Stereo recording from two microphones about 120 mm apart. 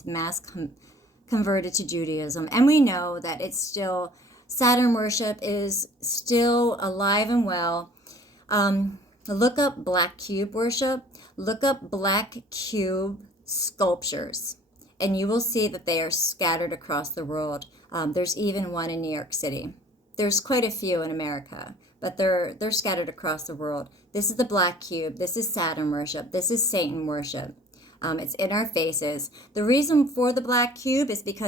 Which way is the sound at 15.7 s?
30° left (ahead or behind).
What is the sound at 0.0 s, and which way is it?
A woman's voice, 25° left (ahead or behind).